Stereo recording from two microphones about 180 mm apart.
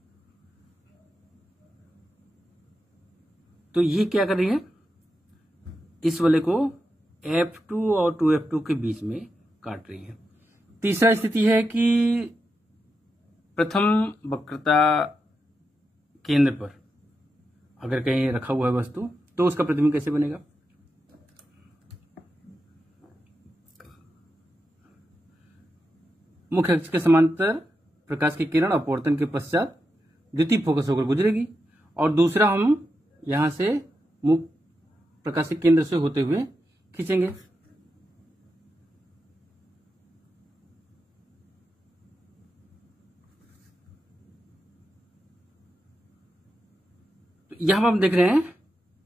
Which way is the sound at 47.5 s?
Centre (ahead or behind).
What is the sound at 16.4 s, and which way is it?
A man's voice, 5° right (ahead or behind).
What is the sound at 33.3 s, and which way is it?
A woman's voice, 15° right (ahead or behind).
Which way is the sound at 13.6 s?
Centre (ahead or behind).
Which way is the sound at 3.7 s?
Centre (ahead or behind).